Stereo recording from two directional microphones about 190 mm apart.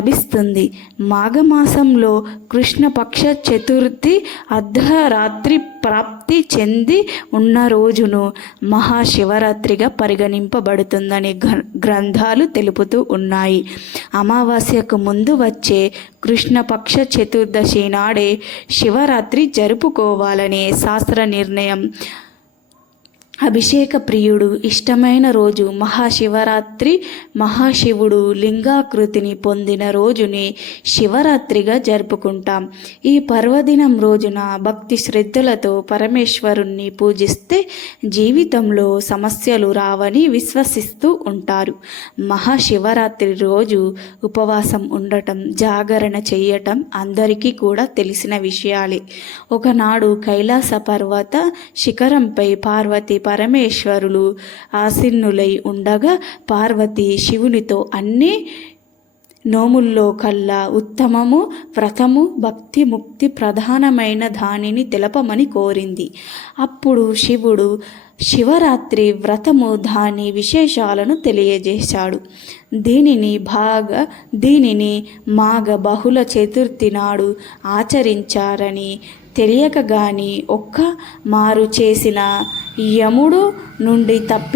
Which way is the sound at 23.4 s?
40° left (ahead or behind).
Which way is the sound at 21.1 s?
50° left (ahead or behind).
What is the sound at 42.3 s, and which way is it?
A woman's voice, 45° left (ahead or behind).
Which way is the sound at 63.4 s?
40° left (ahead or behind).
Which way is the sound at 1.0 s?
50° left (ahead or behind).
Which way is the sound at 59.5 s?
35° left (ahead or behind).